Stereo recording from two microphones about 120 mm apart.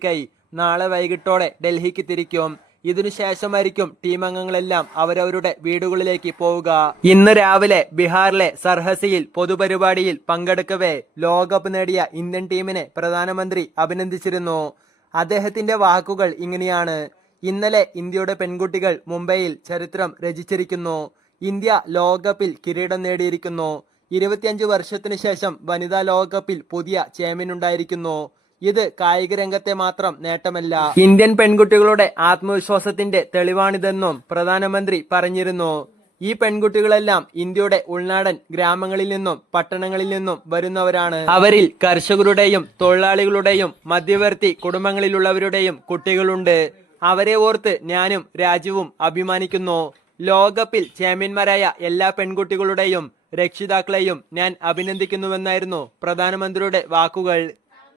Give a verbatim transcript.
K നാളെ വൈകിട്ടോടെ ഡൽഹിക്ക് തിരിക്കും. ഇതിനുശേഷമായിരിക്കും ടീം അംഗങ്ങളെല്ലാം അവരവരുടെ വീടുകളിലേക്ക് പോവുക. ഇന്ന് രാവിലെ ബീഹാറിലെ സർഹസിയിൽ പൊതുപരിപാടിയിൽ പങ്കെടുക്കവേ ലോകകപ്പ് നേടിയ ഇന്ത്യൻ ടീമിനെ പ്രധാനമന്ത്രി അഭിനന്ദിച്ചിരുന്നു. അദ്ദേഹത്തിന്റെ വാക്കുകൾ ഇങ്ങനെയാണ്: ഇന്നലെ ഇന്ത്യയുടെ പെൺകുട്ടികൾ മുംബൈയിൽ ചരിത്രം രചിച്ചിരിക്കുന്നു. ഇന്ത്യ ലോകകപ്പിൽ കിരീടം നേടിയിരിക്കുന്നു. ഇരുപത്തിയഞ്ച് വർഷത്തിനു ശേഷം വനിതാ ലോകകപ്പിൽ പുതിയ ചാമ്പ്യൻ ഉണ്ടായിരിക്കുന്നു. ഇത് കായിക രംഗത്തെ മാത്രം നേട്ടമല്ല, ഇന്ത്യൻ പെൺകുട്ടികളുടെ ആത്മവിശ്വാസത്തിന്റെ തെളിവാണിതെന്നും പ്രധാനമന്ത്രി പറഞ്ഞിരുന്നു. ഈ പെൺകുട്ടികളെല്ലാം ഇന്ത്യയുടെ ഉൾനാടൻ ഗ്രാമങ്ങളിൽ നിന്നും പട്ടണങ്ങളിൽ നിന്നും വരുന്നവരാണ്. അവരിൽ കർഷകരുടെയും തൊഴിലാളികളുടെയും മധ്യവർത്തി കുടുംബങ്ങളിലുള്ളവരുടെയും കുട്ടികളുണ്ട്. അവരെ ഓർത്ത് ഞാനും രാജ്യവും അഭിമാനിക്കുന്നു. ലോകകപ്പിൽ ചാമ്പ്യന്മാരായ എല്ലാ പെൺകുട്ടികളുടെയും രക്ഷിതാക്കളെയും ഞാൻ അഭിനന്ദിക്കുന്നുവെന്നായിരുന്നു പ്രധാനമന്ത്രിയുടെ വാക്കുകൾ.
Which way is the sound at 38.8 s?
30° right (ahead or behind).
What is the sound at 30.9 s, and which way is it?
A man's voice, 15° right (ahead or behind).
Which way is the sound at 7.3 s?
10° right (ahead or behind).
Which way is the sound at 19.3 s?
30° right (ahead or behind).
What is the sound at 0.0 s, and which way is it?
Speech, 30° right (ahead or behind).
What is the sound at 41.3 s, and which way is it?
A man's voice, 15° right (ahead or behind).